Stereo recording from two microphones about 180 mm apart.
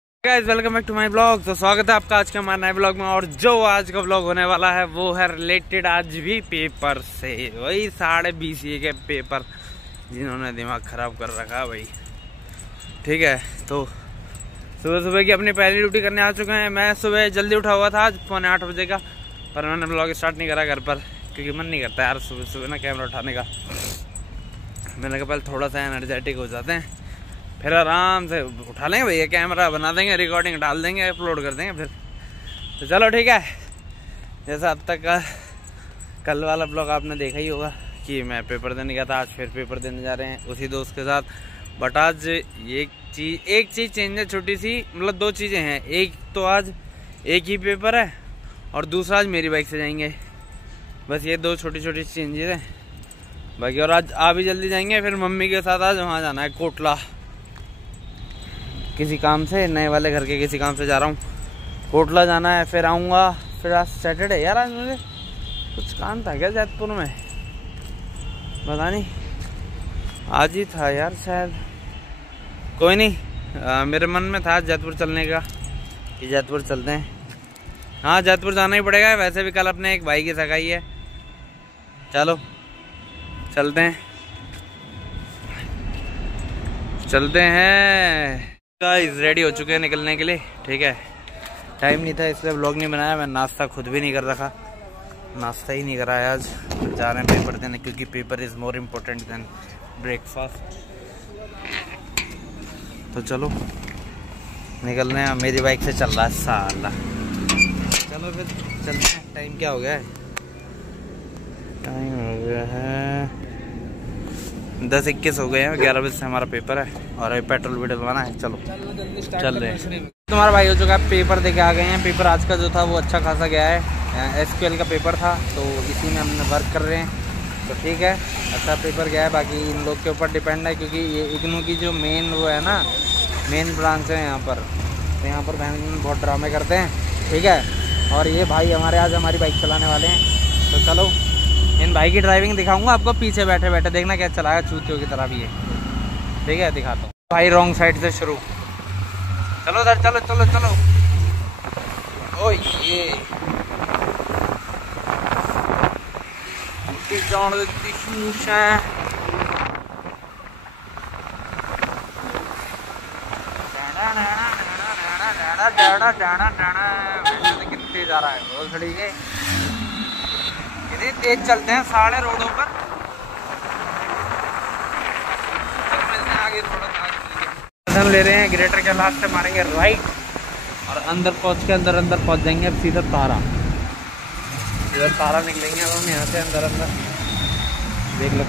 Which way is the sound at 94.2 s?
10° right (ahead or behind).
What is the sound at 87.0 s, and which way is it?
Speech, 5° right (ahead or behind).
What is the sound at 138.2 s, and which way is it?
Speech, 20° left (ahead or behind).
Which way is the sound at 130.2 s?
5° right (ahead or behind).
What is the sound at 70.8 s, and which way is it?
Speech, 10° right (ahead or behind).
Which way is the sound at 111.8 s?
25° right (ahead or behind).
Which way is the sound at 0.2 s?
10° right (ahead or behind).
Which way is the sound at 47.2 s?
Centre (ahead or behind).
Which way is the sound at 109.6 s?
30° right (ahead or behind).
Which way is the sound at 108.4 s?
20° right (ahead or behind).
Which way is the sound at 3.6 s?
Centre (ahead or behind).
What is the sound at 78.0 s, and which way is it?
Speech, 5° right (ahead or behind).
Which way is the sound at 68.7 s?
5° right (ahead or behind).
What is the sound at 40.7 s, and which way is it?
Speech, centre (ahead or behind).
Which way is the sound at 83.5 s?
5° right (ahead or behind).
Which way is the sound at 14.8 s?
10° right (ahead or behind).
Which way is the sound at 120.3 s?
10° right (ahead or behind).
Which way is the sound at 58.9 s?
10° right (ahead or behind).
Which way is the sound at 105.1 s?
5° right (ahead or behind).